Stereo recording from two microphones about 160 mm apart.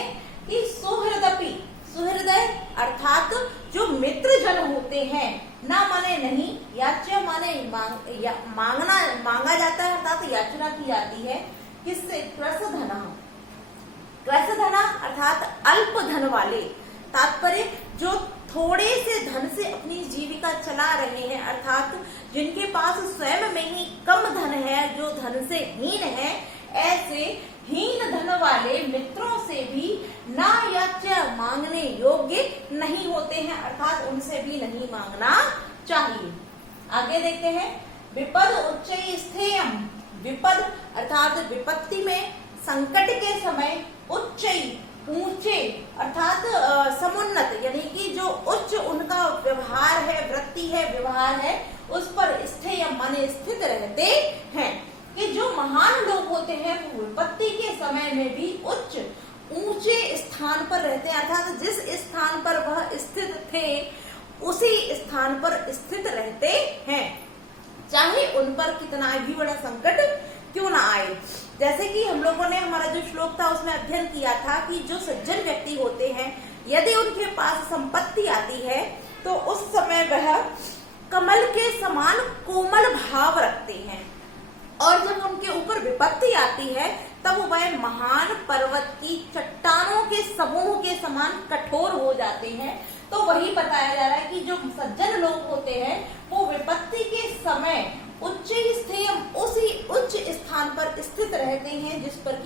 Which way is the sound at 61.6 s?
15° left (ahead or behind).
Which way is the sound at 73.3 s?
15° left (ahead or behind).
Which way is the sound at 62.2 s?
15° left (ahead or behind).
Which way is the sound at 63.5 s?
10° left (ahead or behind).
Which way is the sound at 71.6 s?
20° left (ahead or behind).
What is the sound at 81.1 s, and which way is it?
A woman's voice, 15° left (ahead or behind).